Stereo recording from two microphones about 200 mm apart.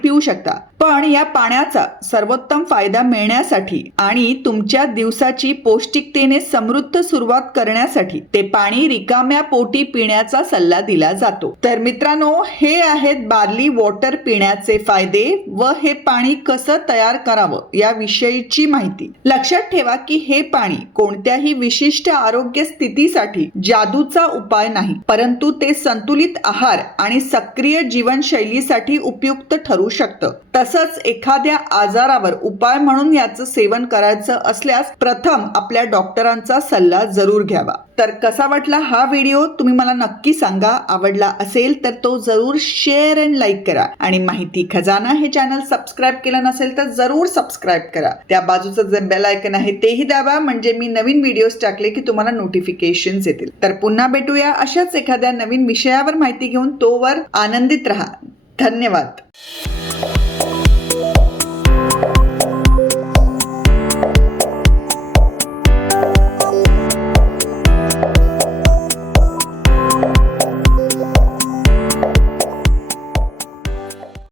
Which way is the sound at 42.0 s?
40° right (ahead or behind).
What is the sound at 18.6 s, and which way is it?
Speech, 20° right (ahead or behind).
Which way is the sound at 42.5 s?
25° right (ahead or behind).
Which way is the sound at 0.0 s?
20° right (ahead or behind).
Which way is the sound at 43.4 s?
15° right (ahead or behind).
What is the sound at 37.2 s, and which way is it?
Speech, 15° right (ahead or behind).